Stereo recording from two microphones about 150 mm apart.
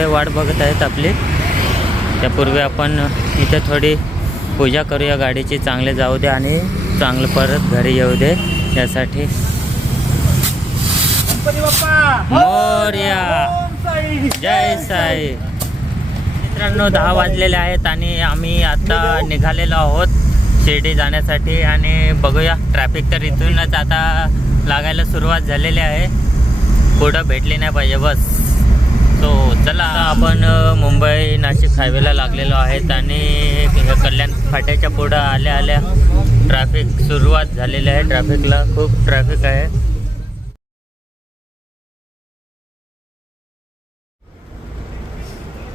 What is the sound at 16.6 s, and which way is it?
Speech, 10° right (ahead or behind).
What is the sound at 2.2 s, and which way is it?
Speech, 5° left (ahead or behind).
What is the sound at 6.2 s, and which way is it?
Speech, 20° right (ahead or behind).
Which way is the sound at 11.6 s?
5° right (ahead or behind).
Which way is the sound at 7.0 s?
5° right (ahead or behind).